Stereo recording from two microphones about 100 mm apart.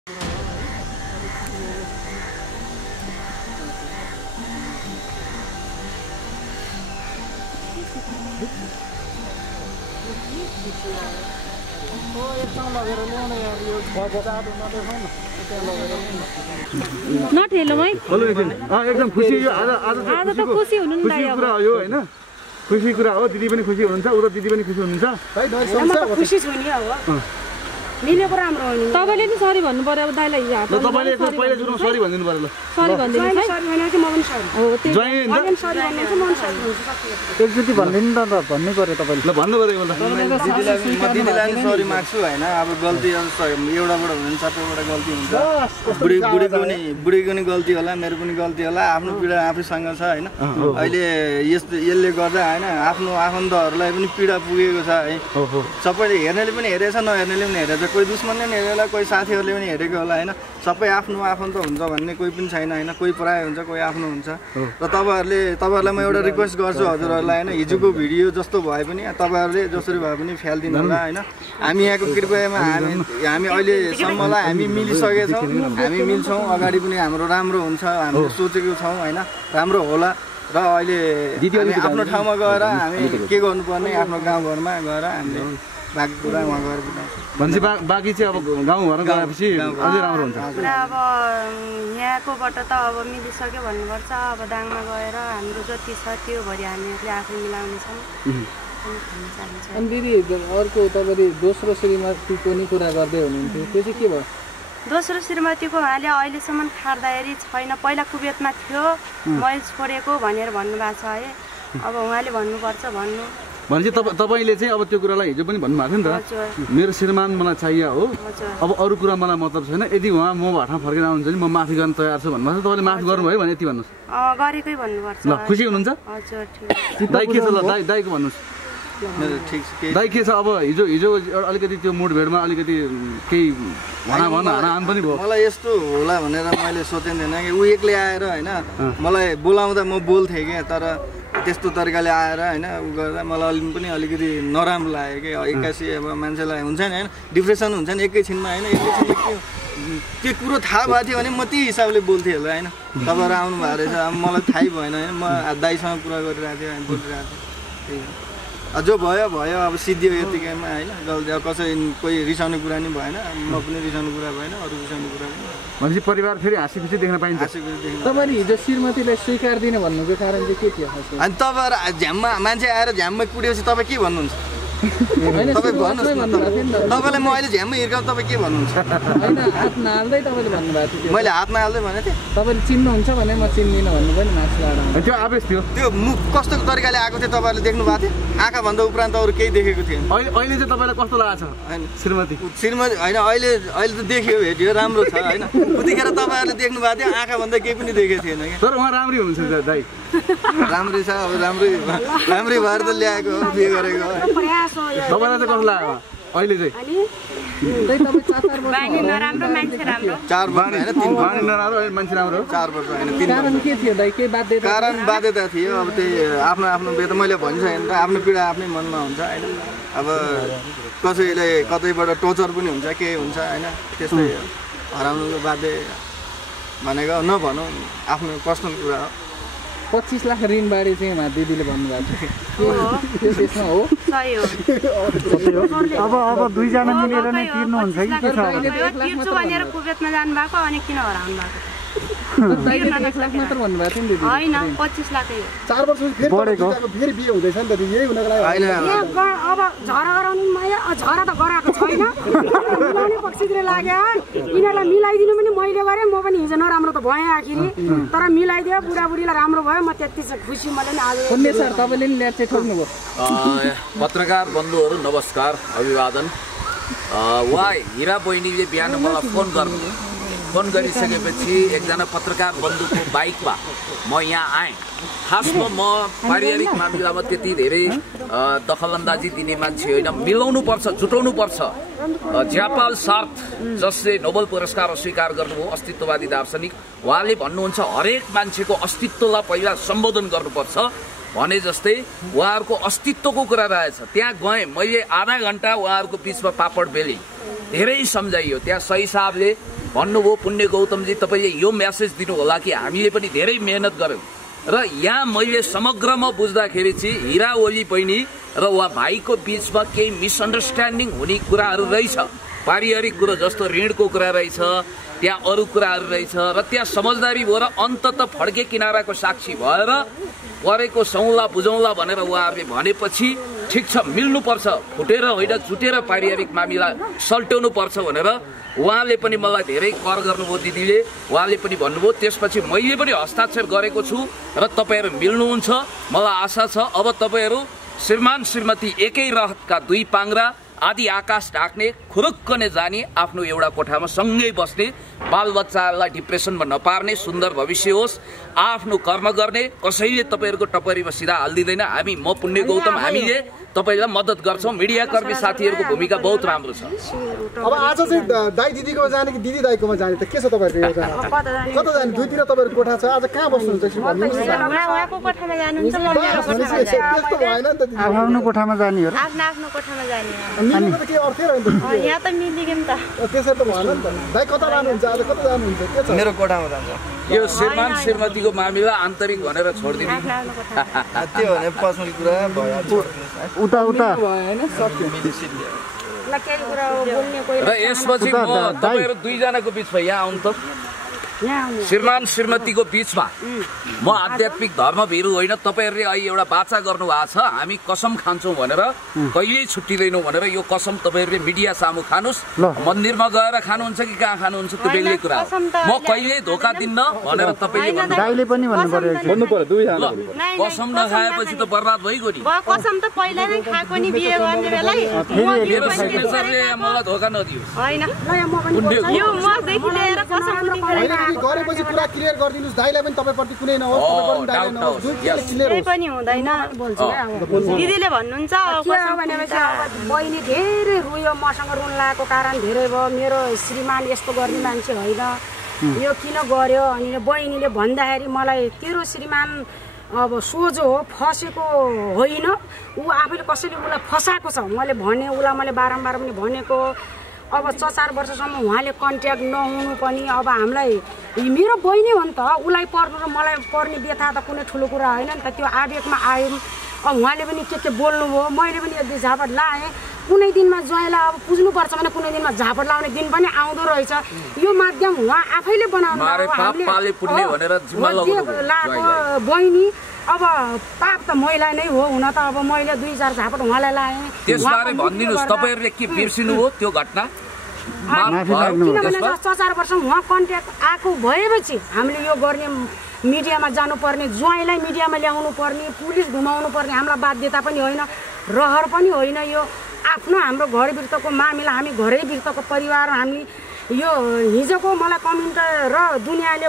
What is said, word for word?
नठेलौँ है एकदम खुसी आज आज त खुसी हुनु नि दाइ कुरा हो यो हैन खुसी कुरा हो दिदी पनि खुसी हुनुहुन्छ उता दिदी पनि खुसी हुनुहुन्छ म त खुसी छु नि अब मिलेको राम्रो हो नि तपाईले नि सरी भन्नु पर्यो अब दाइलाई हात ल तपाईले पहिले सुरु सरी भनिदिनु पर्यो ल सरी भनिदिनु है सरी भने चाहिँ म पनि सरी हो त्यही पनि सरी भन्नु चाहिँ म पनि सरी भन्छु एकचोटी भन्दिनु नि त भन्नु पर्यो तपाईले ल भन्नु पर्यो ल दिदीलाई म दिदीलाई नि सरी माग्छु हैन अब गल्ती एउटाबाट हुँदैन सबैबाट गल्ती हुन्छ बुढी बुढीको नि बुढीको नि गल्ती होला मेरो पनि गल्ती होला आफ्नो पीडा आफैसँग छ हैन अहिले यस्तो यसले गर्दा हैन आफ्नो आफन्तहरुलाई पनि पीडा पुगेको छ है सबैले हेर्नेले पनि हेरेछ नहेर्नेले पनि हेरेछ कोही दुश्मनले पनि हेरेला कोही साथीहरुले पनि हेरेको होला हैन सबै आफ्नो आफन्त हुन्छ भन्ने कोही पनि छैन हैन कोही पराय हुन्छ कोही आफ्नो हुन्छ र तपाईहरुले तपाईहरुलाई म एउटा रिक्वेस्ट गर्छु हजुरहरुलाई हैन हिजोको भिडियो जस्तो भए पनि तपाईहरुले जसरी भए पनि फ्याल्दिनु होला हैन हामी यहाँको कृपयामा हामी हामी अहिले सम्मलाई हामी मिलिसके छौं हामी मिल्छौं अगाडि पनि हाम्रो राम्रो हुन्छ हामीले सोचेको छौं हैन राम्रो होला र अहिले दिदीहरु आफ्नो ठाउँमा गएर हामी के गर्नुपर्ने आफ्नो गाउँघरमा गएर हामीले बाकी कुरा वहाँ गएर भन्छ बाकी चाहिँ अब गाउँघर गएपछि अझै राम्रो हुन्छ अब यहाँकोबाट त अब मिलिसक्यो भन्नुपर्छ अब दाङमा गएर हाम्रो जति छ त्यो भरि हामीले आफै मिलाउने छौँ अनि दिदी अर्को तपाईँले दोस्रो श्रीमतीको नि कुरा गर्दै हुनुहुन्थ्यो त्यो चाहिँ के भयो दोस्रो श्रीमतीको उहाँले अहिलेसम्म खार्दाखेरि छैन पहिला कुवेतमा थियो मैले छोडेको भनेर भन्नुभएको छ है अब उहाँले भन्नुपर्छ भन्नु भनेपछि तपाईले चाहिँ अब त्यो कुरालाई हिजो पनि भन्नुभएको थियो नि त मेरो श्रीमान मलाई चाहियो हो अब अरू कुरा मलाई मतलब छैन यदि उहाँ म भाटमा फर्केर आउनुहुन्छ नि म माफी गर्न तयार छु भन्नुभएको छ तपाईँले माफी गर्नुभयो भने यति भन्नुहोस् अँ गरेकै भन्नुपर्छ ल खुसी हुनुहुन्छ हजुर ठीक दाइ के छ ल दाइ दाइको भन्नुहोस् ठीक छ दाइ के छ अब हिजो हिजो अलिकति त्यो मुडभेडमा अलिकति केही भना भना हान पनि भयो मलाई यस्तो होला भनेर मैले सोचेन्दैन कि उ एक्लै आएर हैन मलाई बोलाउँदा म बोल्थे के तर त्यस्तो तरिकाले आएर हैन उ गर्दा मलाई अलि पनि अलिकति नराम्रो लाग्यो के एक्कासी अब मान्छेलाई हुन्छ नि हैन डिप्रेसन हुन्छ नि एकैछिनमा हैन एकैछिनमा के त्यो कुरो थाहा भएको थियो भने म त्यही हिसाबले बोल्थे होला हैन तपाईहरु आउनु भएको रहेछ अब मलाई थाहै भएन हैन म दाइसँग कुरा गरिरहेको थिएँ अनि बोलिरहेको थिएँ त्यही जो भयो भयो अब सिद्धियो यतिकैमा हैन गल्ती अब कसै कोही रिसाउने कुरा नि भएन म पनि रिसाउने कुरा भएन अरु रिसाउने कुरा पनि भनेपछि परिवार फेरि हाँसी खुसी देख्न पाइन्छ तपाईले हिजो श्रीमतीलाई स्वीकार दिने भन्नुको कारण चाहिँ के थियो अनि तपाईहरु झ्याममा मान्छे आएर झ्याममा कुटेपछि तपाई के भन्नुहुन्छ तपाई भन्नुस् न तपाईलाई म अहिले झ्याममा हिर्काउ तपाई के भन्नुहुन्छ हैन हात नहाल्दै तपाईले भन्नु भएको थियो मैले हात नहाल्दै भने थिए तपाईले चिन्नुहुन्छ भने म चिन्दिन भन्नु पनि माथि लाडा त्यो आवेश थियो त्यो मुख कस्तो तरिकाले आएको थियो तपाईहरुले देख्नु भएको थियो आँखा भन्दा उपरान्त अरु केही देखेको थिएन अहिले अहिले चाहिँ तपाईलाई कस्तो लागछ हैन श्रीमती श्रीमती हैन अहिले अहिले त देखियो भेटियो राम्रो छ हैन उतिखेर तपाईहरुले देख्नु भएको थियो आँखा भन्दा केही पनि देखेको थिएन के तर उहाँ राम्रै हुनुहुन्छ दाइ राम्रै छ अब राम्रै राम्रै भएर त ल्याएको हो बिहे गरेको तपाईलाई चाहिँ कस्तो लाग्यो अहिले चाहिँ त्यही तपाई चार चार वर्ष बानी नराम्रो मान्छे राम्रो चार बानी हैन तीन बानी नराम्रो मान्छे राम्रो चार वर्ष हैन तीन कारण के थियो दाइ के बाध्यता कारण बाध्यता थियो अब त्यही आफ्नो आफ्नो बेत मैले भन्छ हैन त आफ्नो पीडा आफ्नै मनमा हुन्छ हैन अब कसैले कतैबाट टर्चर पनि हुन्छ के हुन्छ हैन त्यस्तै हराउनुको बाध्य भनेको नभनौँ आफ्नो पर्सनल कुरा हो पच्चीस लाख ऋण बारे चाहिँ मा दिदीले भन्नुभएको छ त्यो त्यसमा हो सही हो अब अब दुई जना मिलेर नै तिर्नु हुन्छ कि के छ तिर्छु भनेर कुवेतमा जानु भएको अनि किन हराउनु भएको एक लाख मात्र भन्नुभएको थियो नि दिदी हैन पच्चीस लाखै हो चार वर्षपछि फेरि बढेको फेरि बिहे हुँदैछ नि त यही हुनको लागि हैन अब झरा गराउनु मैले झरा त गराएको छैन मिलाउने पक्षतिर लाग्यो यिनीहरुलाई मिलाइदिनु पनि मैले गरे म पनि हिजो नराम्रो त भएँ आखिरी तर मिलाइदियो बुढाबुढीलाई राम्रो भयो म त्यति चाहिँ खुसी मैले नि आज पुण्य सर तपाईले नि ल्याचे ठोक्नु भयो पत्रकार बन्धुहरु नमस्कार अभिवादन वा हिरा बहिनीले बिहान मलाई फोन गर्नु फोन गरिसकेपछि एकजना पत्रकार बन्धुको बाइकमा म यहाँ आएँ। खासमा म पारिवारिक मामिलामा त्यति धेरै दखलअन्दाजी दिने मान्छे होइन, मिलाउनु पर्छ, जुटाउनु पर्छ। ज्यापाल सार्थ जसले नोबेल पुरस्कार अस्वीकार गर्नुभयो, अस्तित्ववादी दार्शनिक, उहाँले भन्नुहुन्छ हरेक मान्छेको अस्तित्वलाई पहिला सम्बोधन गर्नुपर्छ भने जस्तै उहाँहरूको अस्तित्वको कुरा रहेछ। त्यहाँ गएँ मैले आधा घन्टा उहाँहरूको बिचमा पापड बेलेँ, धेरै सम्झाइयो। त्यहाँ सही साहबले भन्नुभयो पुण्य गौतमजी तपाईँले यो मेसेज दिनु होला कि हामीले पनि धेरै मेहनत गर्यौँ। र यहाँ मैले समग्रमा बुझ्दाखेरि चाहिँ हिरा ओली बहिनी र उहाँ भाइको बिचमा केही मिसअन्डरस्ट्यान्डिङ हुने कुराहरू रहेछ। पारिवारिक कुरा जस्तो ऋणको कुरा रहेछ, त्यहाँ अरू कुराहरू रहेछ र त्यहाँ समझदारी भएर अन्तत फड्के किनाराको साक्षी भएर परेको सौला बुझौँला भनेर उहाँहरूले भनेपछि ठिक छ, मिल्नुपर्छ, फुटेर होइन छुटेर पारिवारिक मामिला सल्ट्याउनु पर्छ भनेर उहाँले पनि मलाई धेरै कर गर्नुभयो। दिदीले उहाँले पनि भन्नुभयो। त्यसपछि मैले पनि हस्ताक्षर गरेको छु र तपाईँहरू मिल्नुहुन्छ मलाई आशा छ। अब तपाईँहरू श्रीमान श्रीमती एकै रथका दुई पाङ्रा आदि आकाश ढाक्ने, खुरुक्कने जाने, आफ्नो एउटा कोठामा सँगै बस्ने, बालबच्चालाई डिप्रेसनमा नपार्ने, सुन्दर भविष्य होस्, आफ्नो कर्म गर्ने, कसैले तपाईँहरूको टपरीमा सिधा हालिदिँदैन। हामी म पुण्य गौतम हामीले तपाईलाई मद्दत गर्छौँ। मिडिया कर्मी साथीहरूको भूमिका बहुत राम्रो छ। अब आज चाहिँ दाइ दिदीकोमा जाने कि दिदी दाइकोमा जाने त के छ तपाईँहरूको योजना? कता जाने? दुईतिर तपाईँहरूको कोठा छ, आज कहाँ बस्नुहुन्छ? उहाँको कोठामा जानुहुन्छ? त्यस्तो भएन नि त दिदी, आफ्नो कोठामा जाने हो, आफ्नो आफ्नो कोठामा जाने हो। मिल्नु त के अर्थै रहेन त, यहाँ त मिल्दैन नि त, त्यसै त भएन नि त। दाइ कता जानुहुन्छ? आज कता जानुहुन्छ? के छ? मेरो कोठामा जान्छ। यो श्रीमान श्रीमतीको मामिला आन्तरिक भनेर छोडिदिनु, त्यो भने पर्सनल कुरा भयो। उता उता र यसपछि म तपाईँहरू दुईजनाको बिचमा यहाँ आउनु त। श्रीमान श्रीमतीको बिचमा म आध्यात्मिक धर्मभिरू होइन, तपाईँहरूले अहिले एउटा बाचा गर्नु भएको छ, हामी कसम खान्छौँ भनेर, कहिल्यै छुट्टिँदैनौँ भनेर। यो कसम तपाईँहरूले मिडिया सामु खानुहोस्। मन्दिरमा गएर खानुहुन्छ कि कहाँ खानुहुन्छ त्यो बेग्लै कुरा हो। म कहिल्यै धोका दिन्न भनेर तपाईँले कसम नखाएपछि त बर्बाद भइगयो नि। कसम त पहिला नै खाएको नि, बिहे गर्ने बेला मेरो सिग्नेचरले मलाई धोका नदियोस्। यो मदेखि लिएर कसम गरेपछि कुरा क्लियर गरिदिनुस्। दाइलाई पनि तपाईप्रति कुनै नहोस्, तपाईहरु दाइलाई नहोस्, दुई क्लियर होस्। पनि हुँदैन बोल्छु अब दिदीले भन्नुहुन्छ कसम भनेपछि अब बहिनी धेरै रुयो, मसँग रुन लागेको कारण धेरै भयो। मेरो श्रीमान यस्तो गर्ने मान्छे होइन, यो किन गर्यो? अनि बहिनीले भन्दाखेरि मलाई तेरो श्रीमान अब सोझो हो, फसेको होइन, ऊ आफैले कसैले उसलाई फसाएको छ। मैले भने उसलाई मैले बारम्बार पनि भनेको, अब छ चार वर्षसम्म उहाँले कन्ट्याक्ट नहुनु पनि अब हामीलाई मेरो बहिनी हो नि त, उसलाई पर्नु र मलाई पर्ने व्यथा त कुनै ठुलो कुरा होइन नि त। त्यो आवेगमा आयौँ, अब उहाँले पनि के के बोल्नुभयो, मैले पनि एक दुई झापट लाएँ। कुनै दिनमा ज्वाइँलाई अब पुज्नुपर्छ भने कुनै दिनमा झापट लाउने दिन पनि आउँदो रहेछ। यो माध्यम उहाँ आफैले बनाउनु लाएको बहिनी। अब पाप त महिला नै हो, हुन त अब मैले दुई चार झापट उहाँलाई लाएँ। त्यसबारे भनिदिनुहोस्, तपाईँहरूले के बिर्सिनु हो त्यो घटना? किनभने छ चार वर्ष उहाँ कन्ट्याक्ट आएको भएपछि हामीले यो गर्ने, मिडियामा जानुपर्ने, ज्वाइँलाई मिडियामा ल्याउनु पर्ने, पुलिस घुमाउनु पर्ने हामीलाई बाध्यता पनि होइन, रहर पनि होइन। यो आफ्नो हाम्रो घरभित्रको मामिला, हामी घरैभित्रको परिवार, हामी यो हिजोको मलाई कमेन्ट र दुनियाँले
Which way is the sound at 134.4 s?
40° right (ahead or behind).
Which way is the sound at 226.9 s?
5° left (ahead or behind).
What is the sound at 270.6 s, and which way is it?
Speech, 20° left (ahead or behind).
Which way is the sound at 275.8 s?
20° left (ahead or behind).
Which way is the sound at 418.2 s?
30° left (ahead or behind).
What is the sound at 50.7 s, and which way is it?
Speech, 5° left (ahead or behind).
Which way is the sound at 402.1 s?
25° left (ahead or behind).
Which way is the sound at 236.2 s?
30° right (ahead or behind).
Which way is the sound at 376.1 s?
Centre (ahead or behind).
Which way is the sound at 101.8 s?
70° left (ahead or behind).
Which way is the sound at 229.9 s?
60° left (ahead or behind).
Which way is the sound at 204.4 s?
20° left (ahead or behind).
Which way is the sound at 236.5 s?
20° right (ahead or behind).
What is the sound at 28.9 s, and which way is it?
Speech, 50° right (ahead or behind).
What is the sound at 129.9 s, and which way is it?
Speech, 40° right (ahead or behind).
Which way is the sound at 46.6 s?
Centre (ahead or behind).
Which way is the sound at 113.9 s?
35° right (ahead or behind).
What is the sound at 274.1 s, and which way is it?
Speech, 20° left (ahead or behind).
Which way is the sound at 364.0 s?
20° left (ahead or behind).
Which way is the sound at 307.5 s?
20° left (ahead or behind).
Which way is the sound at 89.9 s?
40° right (ahead or behind).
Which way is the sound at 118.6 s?
40° right (ahead or behind).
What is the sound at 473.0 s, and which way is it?
Speech, 20° left (ahead or behind).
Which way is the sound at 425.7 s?
15° right (ahead or behind).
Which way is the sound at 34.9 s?
55° right (ahead or behind).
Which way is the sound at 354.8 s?
10° left (ahead or behind).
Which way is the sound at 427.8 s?
15° right (ahead or behind).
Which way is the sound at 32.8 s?
55° right (ahead or behind).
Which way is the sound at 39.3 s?
60° right (ahead or behind).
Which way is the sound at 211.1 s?
40° right (ahead or behind).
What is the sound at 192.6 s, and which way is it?
Speech, 5° left (ahead or behind).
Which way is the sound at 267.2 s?
20° left (ahead or behind).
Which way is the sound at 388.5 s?
35° left (ahead or behind).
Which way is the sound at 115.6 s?
50° right (ahead or behind).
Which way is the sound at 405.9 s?
25° left (ahead or behind).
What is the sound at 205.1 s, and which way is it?
A man's voice, 35° right (ahead or behind).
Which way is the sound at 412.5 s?
10° right (ahead or behind).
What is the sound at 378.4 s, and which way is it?
Speech, 25° left (ahead or behind).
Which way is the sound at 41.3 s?
5° left (ahead or behind).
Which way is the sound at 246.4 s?
30° right (ahead or behind).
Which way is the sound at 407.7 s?
15° right (ahead or behind).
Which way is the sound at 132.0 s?
45° right (ahead or behind).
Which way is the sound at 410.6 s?
25° left (ahead or behind).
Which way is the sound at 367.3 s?
35° left (ahead or behind).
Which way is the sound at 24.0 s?
60° right (ahead or behind).